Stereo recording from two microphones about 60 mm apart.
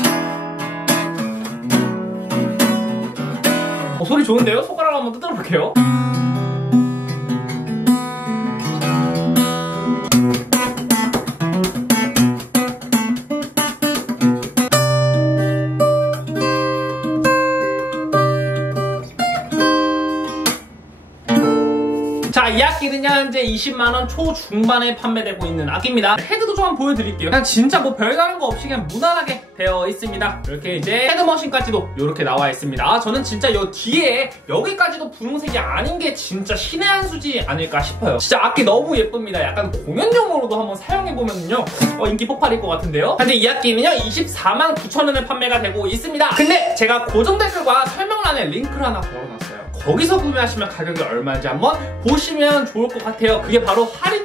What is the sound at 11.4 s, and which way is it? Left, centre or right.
Music, right.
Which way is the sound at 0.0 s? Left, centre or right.
Right.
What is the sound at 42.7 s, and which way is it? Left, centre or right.
Speech, right.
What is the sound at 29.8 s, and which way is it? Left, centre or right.
Speech, right.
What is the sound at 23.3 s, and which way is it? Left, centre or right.
Speech, centre.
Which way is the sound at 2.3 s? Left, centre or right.
Right.